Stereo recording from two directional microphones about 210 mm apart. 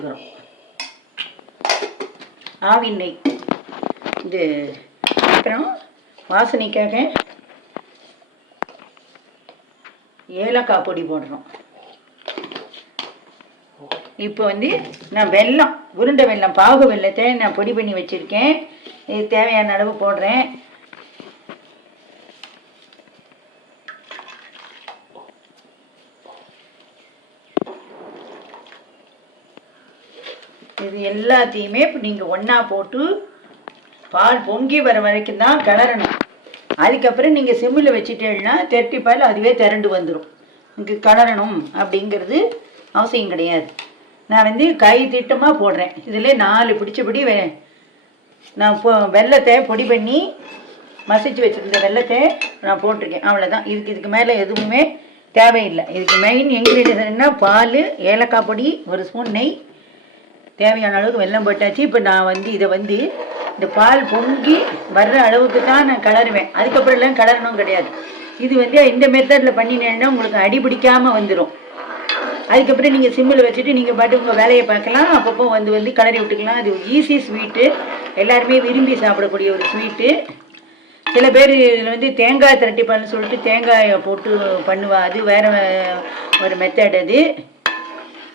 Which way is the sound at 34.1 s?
55° right (ahead or behind).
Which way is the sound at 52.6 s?
65° right (ahead or behind).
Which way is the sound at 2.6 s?
60° right (ahead or behind).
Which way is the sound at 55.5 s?
45° right (ahead or behind).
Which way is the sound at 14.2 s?
50° right (ahead or behind).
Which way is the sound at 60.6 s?
60° right (ahead or behind).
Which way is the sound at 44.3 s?
65° right (ahead or behind).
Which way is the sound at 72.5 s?
55° right (ahead or behind).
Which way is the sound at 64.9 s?
65° right (ahead or behind).